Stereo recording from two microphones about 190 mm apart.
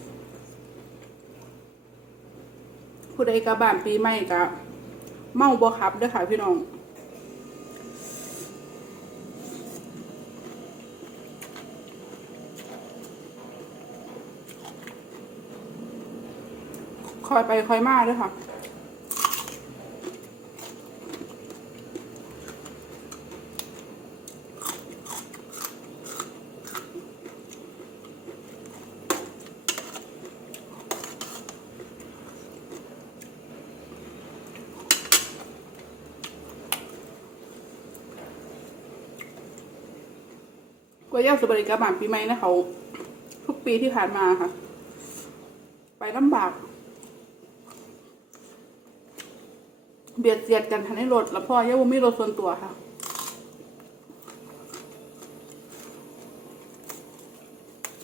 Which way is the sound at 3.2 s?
15° left (ahead or behind).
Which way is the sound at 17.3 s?
10° left (ahead or behind).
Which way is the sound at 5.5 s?
10° left (ahead or behind).